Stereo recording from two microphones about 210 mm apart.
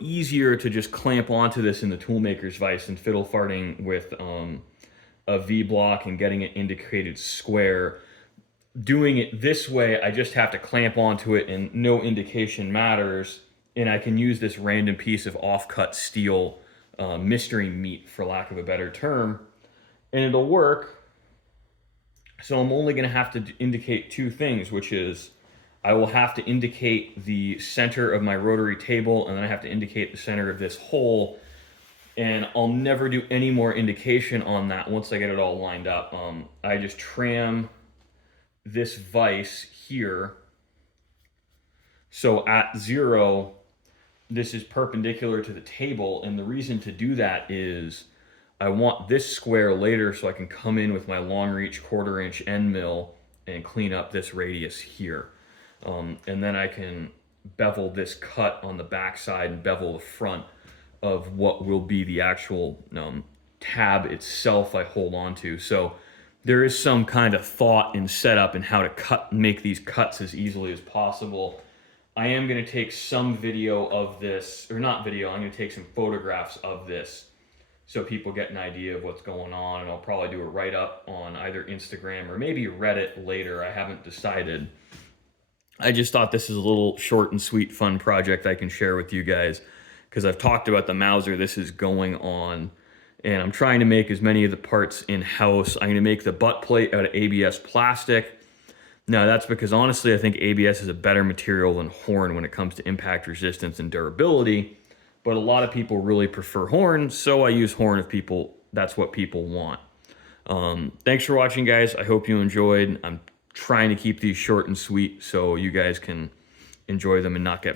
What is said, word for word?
easier to just clamp onto this in the toolmaker's vise than fiddle farting with um, a V-block and getting it indicated square. Doing it this way, I just have to clamp onto it and no indication matters, and I can use this random piece of off-cut steel, uh, mystery meat for lack of a better term, and it'll work. So I'm only going to have to indicate two things, which is I will have to indicate the center of my rotary table, and then I have to indicate the center of this hole, and I'll never do any more indication on that once I get it all lined up. Um, I just tram this vise here, so at zero this is perpendicular to the table, and the reason to do that is I want this square later so I can come in with my long reach quarter inch end mill and clean up this radius here, um, and then I can bevel this cut on the back side and bevel the front of what will be the actual um, tab itself I hold on to. So there is some kind of thought and setup in how to cut, make these cuts as easily as possible. I am going to take some video of this, or not video, I'm going to take some photographs of this so people get an idea of what's going on, and I'll probably do a write-up on either Instagram or maybe Reddit later. I haven't decided. I just thought this is a little short and sweet fun project I can share with you guys, because I've talked about the Mauser this is going on, and I'm trying to make as many of the parts in-house. I'm going to make the butt plate out of A B S plastic. Now, that's because, honestly, I think A B S is a better material than Horn when it comes to impact resistance and durability, but a lot of people really prefer Horn, so I use Horn if people, that's what people want. Um, thanks for watching, guys. I hope you enjoyed. I'm trying to keep these short and sweet so you guys can enjoy them and not get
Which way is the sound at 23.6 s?
60° left (ahead or behind).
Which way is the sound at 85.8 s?
45° left (ahead or behind).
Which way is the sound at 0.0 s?
55° left (ahead or behind).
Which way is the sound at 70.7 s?
50° left (ahead or behind).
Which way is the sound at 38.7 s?
55° left (ahead or behind).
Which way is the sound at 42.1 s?
60° left (ahead or behind).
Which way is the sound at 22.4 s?
60° left (ahead or behind).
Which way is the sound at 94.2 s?
55° left (ahead or behind).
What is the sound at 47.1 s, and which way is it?
Speech, 55° left (ahead or behind).